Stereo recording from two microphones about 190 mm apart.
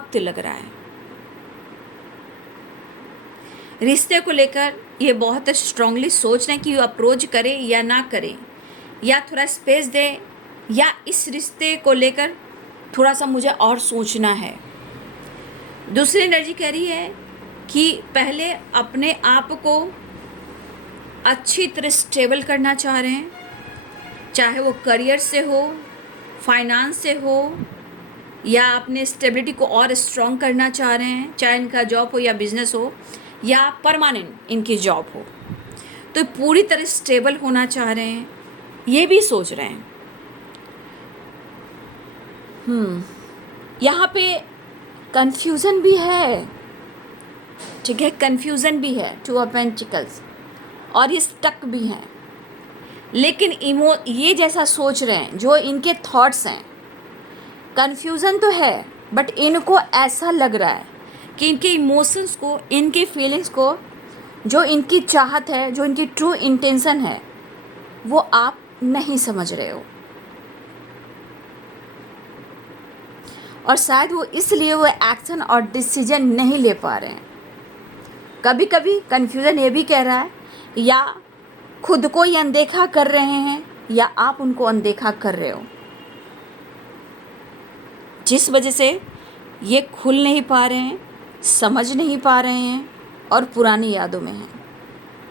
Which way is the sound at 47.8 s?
35° right (ahead or behind).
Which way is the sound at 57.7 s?
20° right (ahead or behind).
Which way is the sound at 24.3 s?
50° right (ahead or behind).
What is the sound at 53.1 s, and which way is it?
A woman's voice, 40° right (ahead or behind).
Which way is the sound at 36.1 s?
50° right (ahead or behind).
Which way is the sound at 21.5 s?
45° right (ahead or behind).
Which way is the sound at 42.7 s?
20° right (ahead or behind).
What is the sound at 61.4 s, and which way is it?
A woman's voice, 45° right (ahead or behind).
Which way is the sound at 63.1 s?
20° right (ahead or behind).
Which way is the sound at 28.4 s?
45° right (ahead or behind).